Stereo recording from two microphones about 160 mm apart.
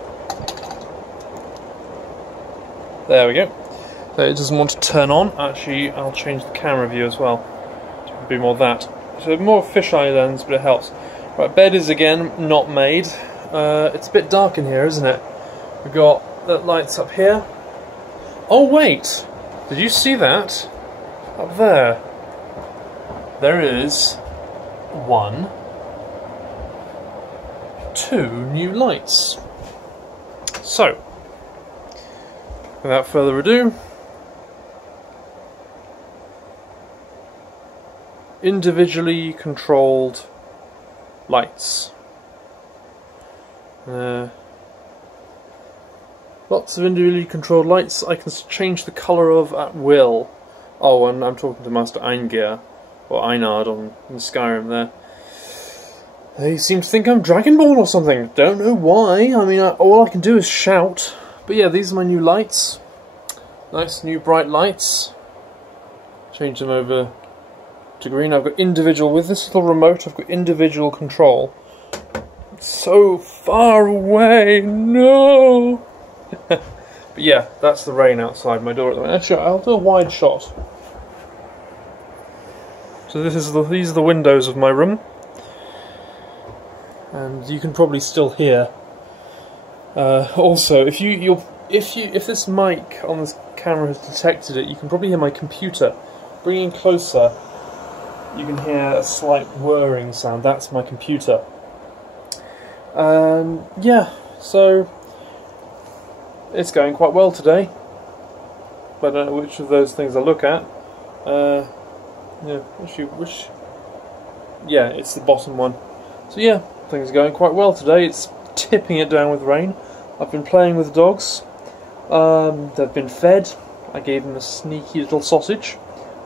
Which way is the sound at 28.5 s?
30° right (ahead or behind).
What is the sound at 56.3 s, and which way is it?
Speech, 20° right (ahead or behind).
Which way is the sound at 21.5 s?
15° right (ahead or behind).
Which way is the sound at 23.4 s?
15° right (ahead or behind).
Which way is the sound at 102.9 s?
20° right (ahead or behind).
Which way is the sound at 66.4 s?
35° right (ahead or behind).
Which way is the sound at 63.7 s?
25° right (ahead or behind).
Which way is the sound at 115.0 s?
55° right (ahead or behind).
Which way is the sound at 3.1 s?
10° right (ahead or behind).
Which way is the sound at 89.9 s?
50° right (ahead or behind).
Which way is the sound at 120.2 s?
10° left (ahead or behind).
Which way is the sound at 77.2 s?
10° right (ahead or behind).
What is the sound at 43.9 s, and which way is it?
Speech, 10° right (ahead or behind).